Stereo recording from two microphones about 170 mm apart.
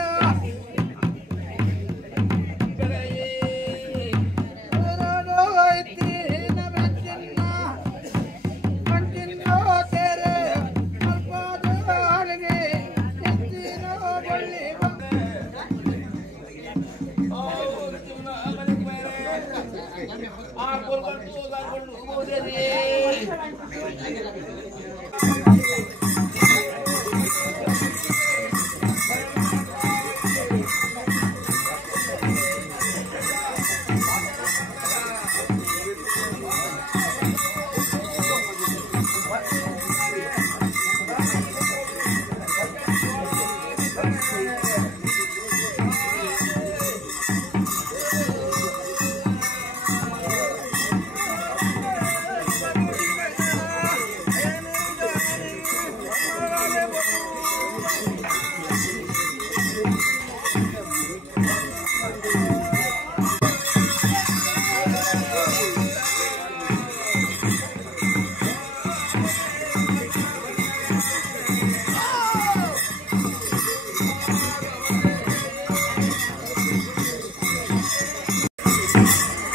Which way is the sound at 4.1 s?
20° right (ahead or behind).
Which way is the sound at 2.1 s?
20° right (ahead or behind).